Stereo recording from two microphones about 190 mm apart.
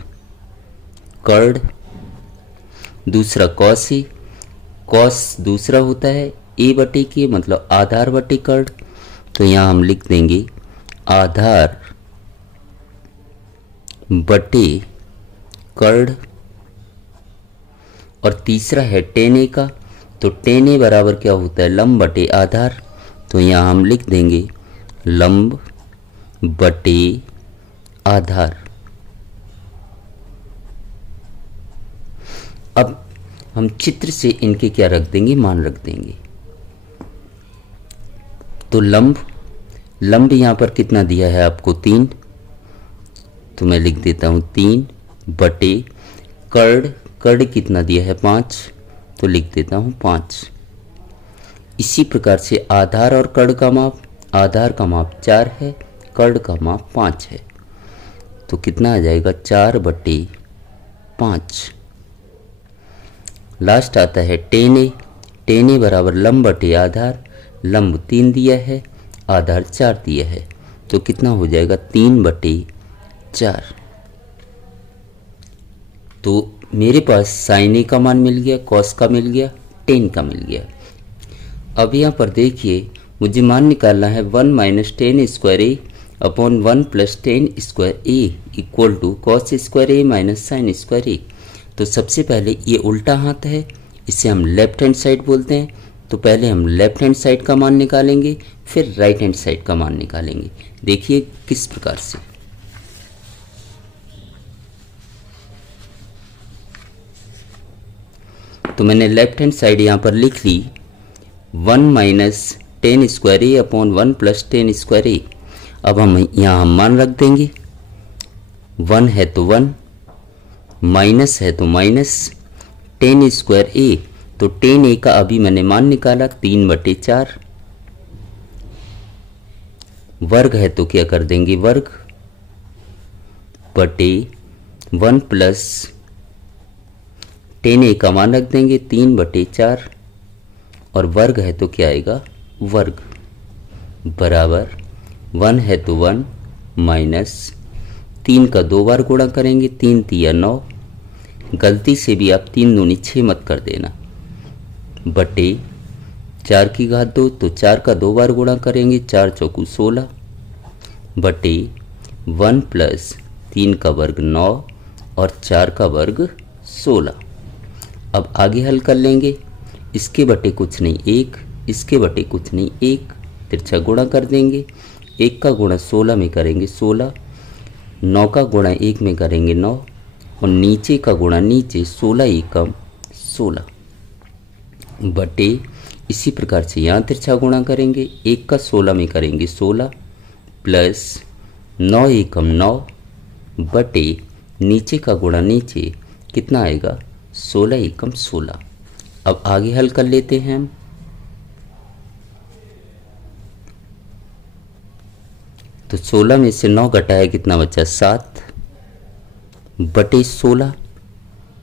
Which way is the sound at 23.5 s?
55° left (ahead or behind).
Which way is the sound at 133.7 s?
55° left (ahead or behind).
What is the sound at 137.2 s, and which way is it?
Speech, 55° left (ahead or behind).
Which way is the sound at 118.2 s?
55° left (ahead or behind).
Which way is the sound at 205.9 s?
55° left (ahead or behind).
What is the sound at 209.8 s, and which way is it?
Speech, 55° left (ahead or behind).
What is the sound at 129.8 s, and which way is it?
Speech, 55° left (ahead or behind).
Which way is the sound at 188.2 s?
55° left (ahead or behind).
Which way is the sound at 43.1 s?
55° left (ahead or behind).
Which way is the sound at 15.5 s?
60° left (ahead or behind).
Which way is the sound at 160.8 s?
55° left (ahead or behind).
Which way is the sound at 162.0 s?
50° left (ahead or behind).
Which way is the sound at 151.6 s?
55° left (ahead or behind).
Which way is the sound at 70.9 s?
55° left (ahead or behind).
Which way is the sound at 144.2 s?
55° left (ahead or behind).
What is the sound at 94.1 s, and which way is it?
Speech, 55° left (ahead or behind).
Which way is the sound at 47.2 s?
50° left (ahead or behind).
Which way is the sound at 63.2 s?
55° left (ahead or behind).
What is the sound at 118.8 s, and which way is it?
Speech, 55° left (ahead or behind).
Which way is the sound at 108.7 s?
55° left (ahead or behind).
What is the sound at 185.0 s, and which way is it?
Speech, 55° left (ahead or behind).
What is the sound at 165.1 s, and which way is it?
Speech, 55° left (ahead or behind).